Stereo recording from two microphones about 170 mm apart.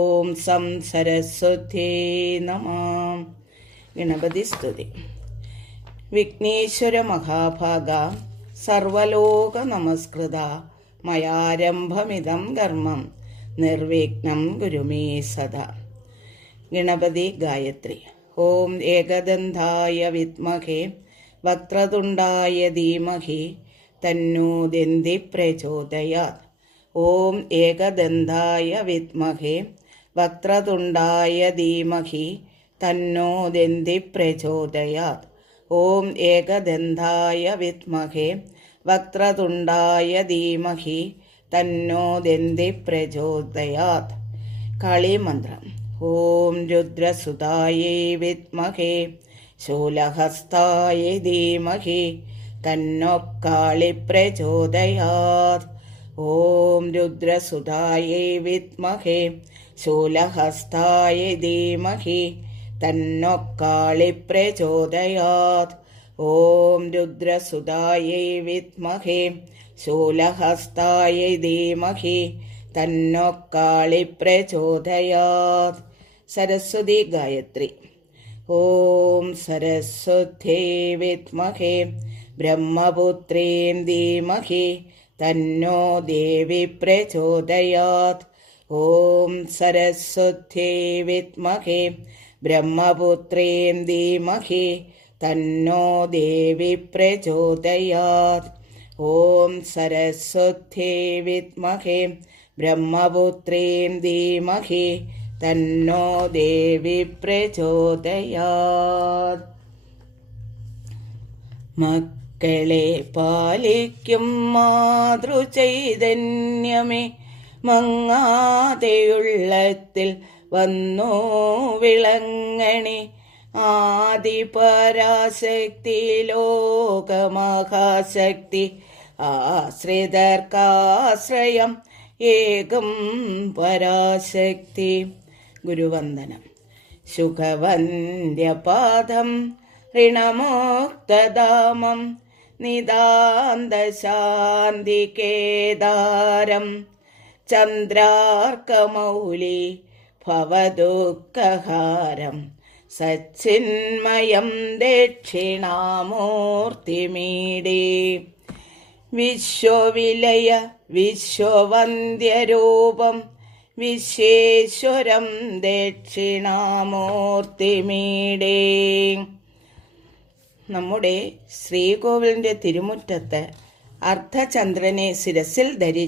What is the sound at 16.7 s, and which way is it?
Mantra, 45° right (ahead or behind).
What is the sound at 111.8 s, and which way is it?
Mantra, 45° right (ahead or behind).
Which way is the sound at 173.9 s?
40° right (ahead or behind).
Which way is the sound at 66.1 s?
45° right (ahead or behind).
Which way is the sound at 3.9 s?
50° right (ahead or behind).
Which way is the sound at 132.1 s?
40° right (ahead or behind).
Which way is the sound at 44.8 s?
45° right (ahead or behind).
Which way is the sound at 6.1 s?
40° right (ahead or behind).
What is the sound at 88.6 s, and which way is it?
Mantra, 50° right (ahead or behind).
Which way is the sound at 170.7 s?
40° right (ahead or behind).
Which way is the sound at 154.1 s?
45° right (ahead or behind).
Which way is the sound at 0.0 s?
45° right (ahead or behind).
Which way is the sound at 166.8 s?
40° right (ahead or behind).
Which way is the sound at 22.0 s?
40° right (ahead or behind).